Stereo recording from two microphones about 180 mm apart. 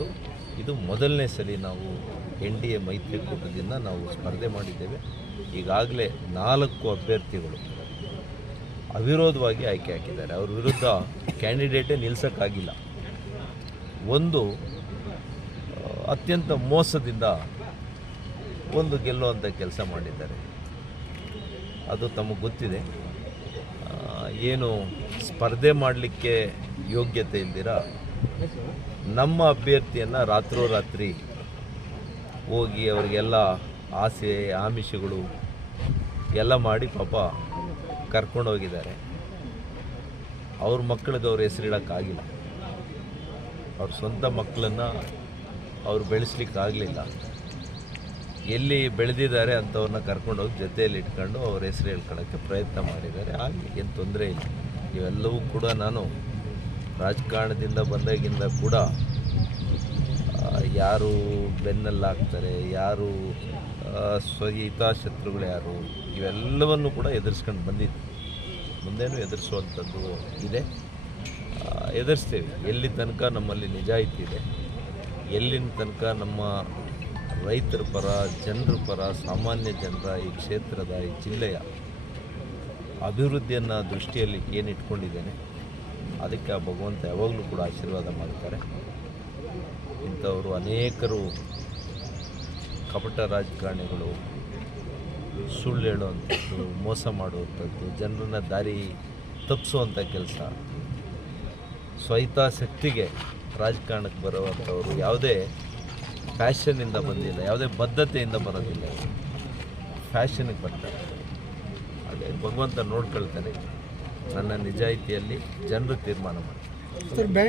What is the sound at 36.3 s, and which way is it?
Speech, 10° right (ahead or behind).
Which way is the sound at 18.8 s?
15° right (ahead or behind).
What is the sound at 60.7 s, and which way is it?
Speech, 10° right (ahead or behind).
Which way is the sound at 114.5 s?
10° right (ahead or behind).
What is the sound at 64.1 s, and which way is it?
Speech, 10° right (ahead or behind).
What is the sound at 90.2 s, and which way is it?
Speech, 10° right (ahead or behind).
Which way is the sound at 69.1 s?
15° right (ahead or behind).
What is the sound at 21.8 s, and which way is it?
Speech, 15° right (ahead or behind).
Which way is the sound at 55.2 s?
5° right (ahead or behind).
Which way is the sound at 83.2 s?
10° right (ahead or behind).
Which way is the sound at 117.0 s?
50° right (ahead or behind).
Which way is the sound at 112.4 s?
10° right (ahead or behind).